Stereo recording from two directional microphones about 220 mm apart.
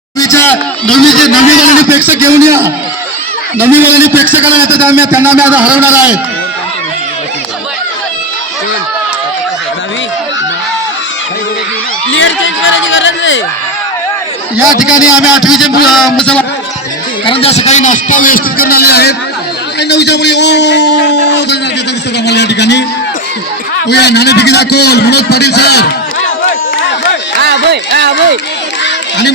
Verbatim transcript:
नवी जे नवी वाल्यांनी प्रेक्षक घेऊन या, नवी वाल्यांनी प्रेक्षकाला येतात आम्ही त्यांना आम्ही आता हरवणार आहे. या ठिकाणी आम्ही आठवीचे कारण त्या सकाळी नाश्ता व्यवस्थित करून आले आहेत आणि नऊच्या मुली ओ दिसतात आम्हाला या ठिकाणी. नाणेफेकी दाखल मनोज पाटील सर.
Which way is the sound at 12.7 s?
60° left (ahead or behind).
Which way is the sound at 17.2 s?
25° left (ahead or behind).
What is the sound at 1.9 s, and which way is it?
A man's voice, 10° right (ahead or behind).